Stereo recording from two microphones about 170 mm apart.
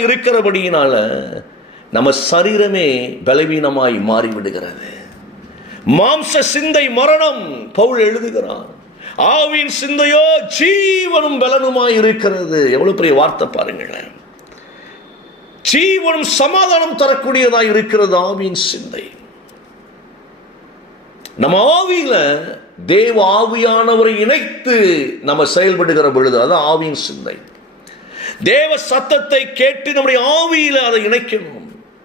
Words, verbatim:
இருக்கிறபடியினால நம்ம சரீரமே பலவீனமாய் மாறிவிடுகிறது. மாம்ச சிந்தை மரணம், பவுல் எழுதுகிறான். ஆவியின் சிந்தையோ ஜீவனும் பலனுமாய் இருக்கிறது. எவ்வளவு பெரிய வார்த்தை பாருங்களேன். ஜீவனும் சமாதானம் தரக்கூடியதாய் இருக்கிறது ஆவியின் சிந்தை. நம்ம ஆவியில தேவ ஆவியானவரை இணைத்து நம்ம செயல்படுகிற பொழுது அதான் ஆவியின் சிந்தை. தேவ சத்தத்தை கேட்டு நம்முடைய ஆவியில அதை இணைக்கணும்.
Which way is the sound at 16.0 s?
40° left (ahead or behind).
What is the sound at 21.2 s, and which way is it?
A man's voice, 40° left (ahead or behind).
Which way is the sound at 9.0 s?
40° left (ahead or behind).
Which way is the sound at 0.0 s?
35° left (ahead or behind).